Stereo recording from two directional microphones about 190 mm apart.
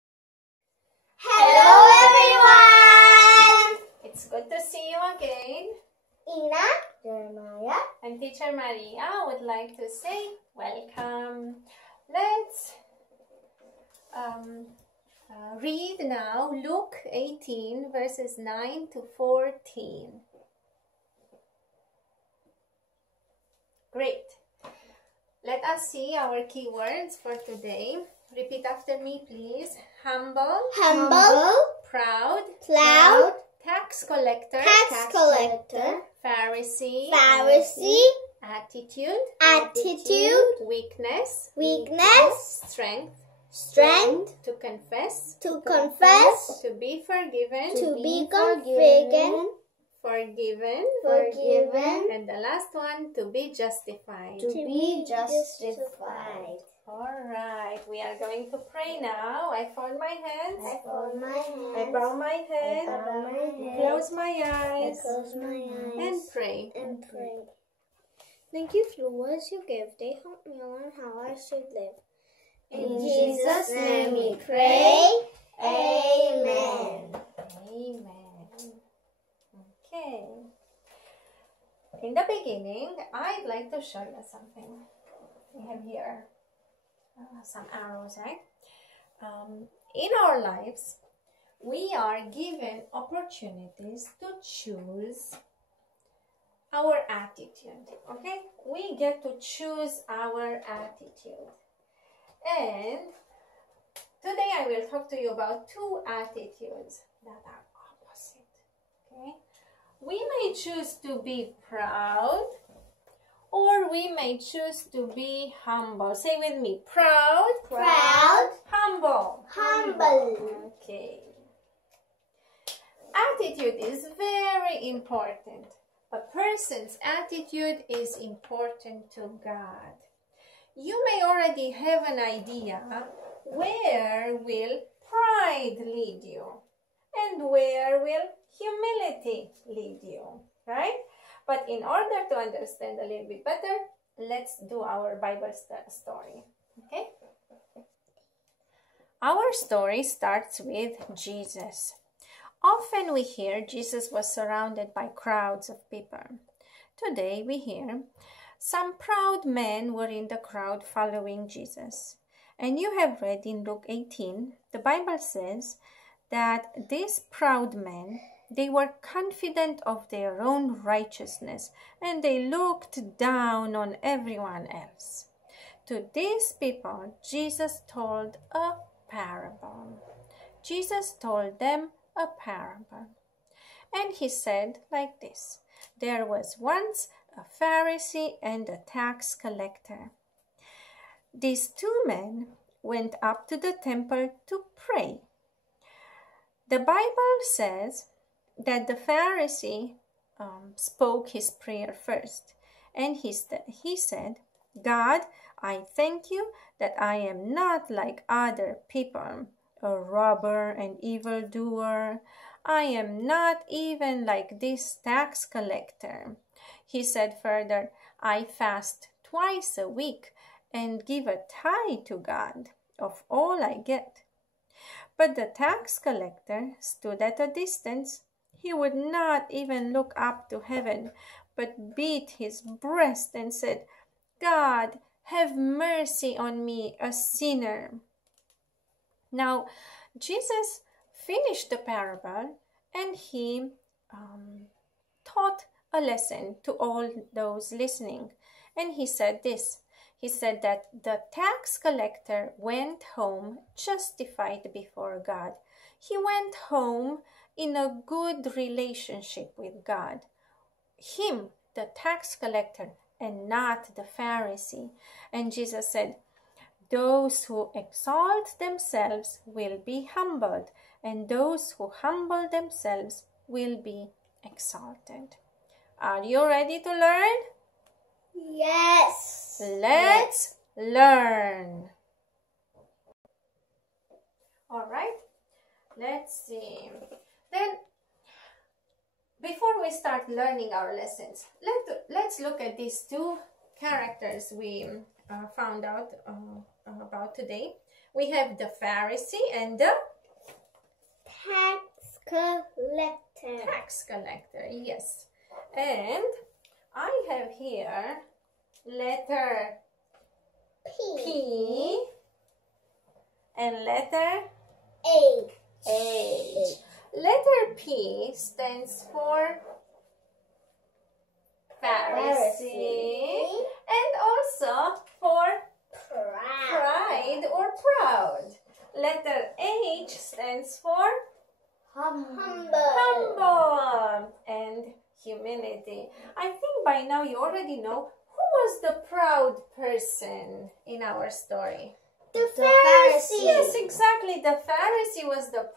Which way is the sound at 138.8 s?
Centre (ahead or behind).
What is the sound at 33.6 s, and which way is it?
A woman's voice, 55° right (ahead or behind).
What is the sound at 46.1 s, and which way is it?
Speech, 50° right (ahead or behind).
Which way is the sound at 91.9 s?
Centre (ahead or behind).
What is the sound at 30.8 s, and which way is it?
A child's voice, 40° right (ahead or behind).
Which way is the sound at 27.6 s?
55° right (ahead or behind).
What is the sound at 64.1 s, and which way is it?
Speech, 55° right (ahead or behind).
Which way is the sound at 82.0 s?
Centre (ahead or behind).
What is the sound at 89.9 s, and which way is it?
A woman's voice, 40° left (ahead or behind).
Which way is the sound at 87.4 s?
25° left (ahead or behind).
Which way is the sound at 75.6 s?
15° left (ahead or behind).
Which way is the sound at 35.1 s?
35° right (ahead or behind).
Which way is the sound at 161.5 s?
Centre (ahead or behind).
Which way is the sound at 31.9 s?
55° right (ahead or behind).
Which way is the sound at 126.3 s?
35° right (ahead or behind).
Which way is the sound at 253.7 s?
Centre (ahead or behind).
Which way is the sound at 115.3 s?
25° left (ahead or behind).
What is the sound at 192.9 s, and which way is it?
A woman's voice, centre (ahead or behind).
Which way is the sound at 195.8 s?
Centre (ahead or behind).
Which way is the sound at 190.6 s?
Centre (ahead or behind).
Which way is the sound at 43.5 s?
50° right (ahead or behind).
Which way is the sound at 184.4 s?
Centre (ahead or behind).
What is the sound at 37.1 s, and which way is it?
A child's voice, 35° right (ahead or behind).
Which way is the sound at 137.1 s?
Centre (ahead or behind).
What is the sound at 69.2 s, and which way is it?
Child singing, 50° right (ahead or behind).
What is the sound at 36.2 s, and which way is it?
A woman's voice, 55° right (ahead or behind).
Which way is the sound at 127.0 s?
55° right (ahead or behind).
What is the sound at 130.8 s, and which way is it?
A woman's voice, 55° right (ahead or behind).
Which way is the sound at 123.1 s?
Centre (ahead or behind).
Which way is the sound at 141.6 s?
5° left (ahead or behind).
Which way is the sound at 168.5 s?
Centre (ahead or behind).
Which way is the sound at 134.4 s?
55° right (ahead or behind).